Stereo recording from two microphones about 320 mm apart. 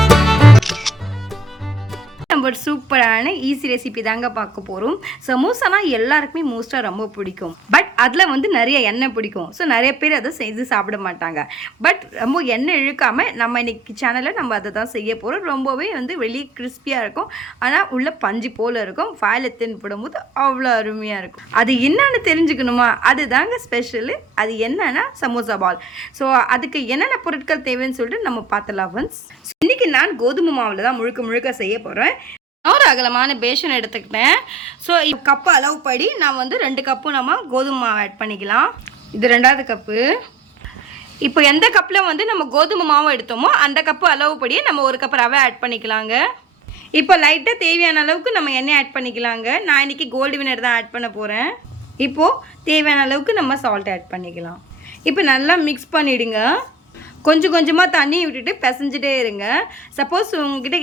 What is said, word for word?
நம்ம சூப்பரான easy recipe தாங்க பார்க்க போகிறோம். சமோசானா எல்லாருக்குமே மோஸ்ட்டாக ரொம்ப பிடிக்கும். பட் அதில் வந்து நிறைய எண்ணெய் பிடிக்கும். ஸோ நிறைய பேர் அதை செய்து சாப்பிட மாட்டாங்க. பட் ரொம்ப எண்ணெய் இழுக்காமல் நம்ம இன்றைக்கி சேனலில் நம்ம அதை தான் செய்ய போகிறோம். ரொம்பவே வந்து வெளியே கிறிஸ்பியாக இருக்கும், ஆனால் உள்ள பஞ்சு போல் இருக்கும். வாயில் தின்படும்போது அவ்வளோ அருமையாக இருக்கும். அது என்னன்னு தெரிஞ்சுக்கணுமா? அது தாங்க ஸ்பெஷலு. அது என்னன்னா சமோசா பால். ஸோ அதுக்கு என்னென்ன பொருட்கள் தேவைன்னு சொல்லிட்டு நம்ம பார்த்தலாம் ஃப்ரெண்ட்ஸ். இன்றைக்கி நான் கோதுமை மாவில் தான் முழுக்க முழுக்க செய்ய போகிறேன். ஒரு அகலமான பேஷன் எடுத்துக்கிட்டேன். ஸோ கப்பு அளவு படி நான் வந்து ரெண்டு கப்பு நம்ம கோதுமை மாவு ஆட் பண்ணிக்கலாம். இது ரெண்டாவது கப்பு. இப்போ எந்த கப்பில் வந்து நம்ம கோதுமை மாவு எடுத்தோமோ அந்த கப்பு அளவுப்படியே நம்ம ஒரு கப்பு ரவை ஆட் பண்ணிக்கலாங்க. இப்போ லைட்டாக தேவையான அளவுக்கு நம்ம எண்ணெய் ஆட் பண்ணிக்கலாங்க. நான் இன்றைக்கி கோல்டு வினர் தான் ஆட் பண்ண போகிறேன். இப்போது தேவையான அளவுக்கு நம்ம சால்ட் ஆட் பண்ணிக்கலாம். இப்போ நல்லா மிக்ஸ் பண்ணிவிடுங்க. கொஞ்சம் கொஞ்சமாக தண்ணி விட்டுட்டு பிசைஞ்சிட்டே இருங்க. சப்போஸ் உங்ககிட்ட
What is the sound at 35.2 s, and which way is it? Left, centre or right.
A woman's voice, centre.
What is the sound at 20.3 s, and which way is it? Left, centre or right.
A woman's voice, centre.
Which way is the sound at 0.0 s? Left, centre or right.
Centre.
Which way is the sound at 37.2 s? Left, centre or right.
Centre.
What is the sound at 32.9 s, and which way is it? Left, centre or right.
Speech, centre.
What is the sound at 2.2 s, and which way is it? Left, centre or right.
Speech, centre.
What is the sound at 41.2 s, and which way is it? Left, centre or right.
A woman's voice, centre.